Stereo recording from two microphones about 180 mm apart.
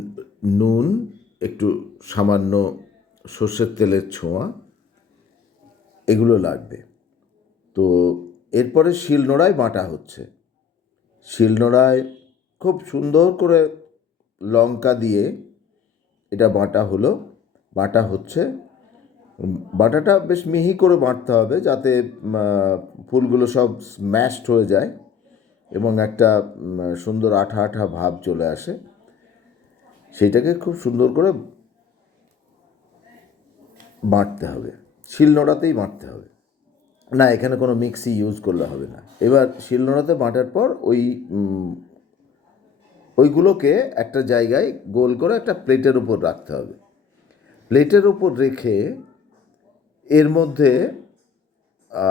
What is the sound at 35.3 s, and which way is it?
Speech, 15° left (ahead or behind).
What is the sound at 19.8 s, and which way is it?
Speech, 15° left (ahead or behind).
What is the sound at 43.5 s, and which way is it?
Speech, 20° left (ahead or behind).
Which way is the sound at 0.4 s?
15° left (ahead or behind).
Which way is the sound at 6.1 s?
15° left (ahead or behind).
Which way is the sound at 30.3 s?
15° left (ahead or behind).